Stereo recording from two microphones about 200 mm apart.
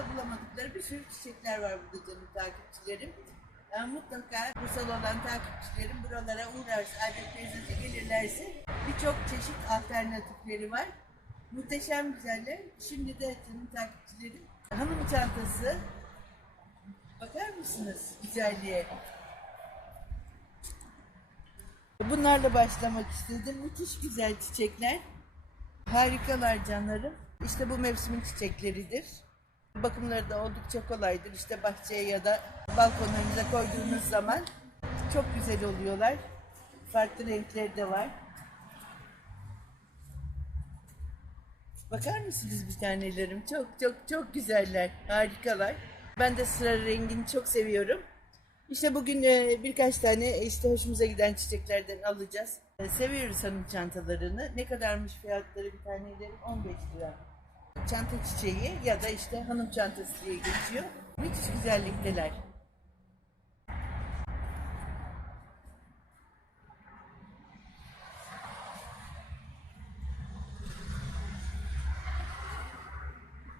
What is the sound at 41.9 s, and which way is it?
Speech, 15° left (ahead or behind).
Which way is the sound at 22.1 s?
20° left (ahead or behind).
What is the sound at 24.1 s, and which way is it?
A woman's voice, 30° left (ahead or behind).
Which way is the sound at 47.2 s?
15° right (ahead or behind).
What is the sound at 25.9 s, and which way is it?
Speech, 20° left (ahead or behind).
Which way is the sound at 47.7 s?
5° left (ahead or behind).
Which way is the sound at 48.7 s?
15° left (ahead or behind).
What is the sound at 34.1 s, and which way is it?
Speech, 10° left (ahead or behind).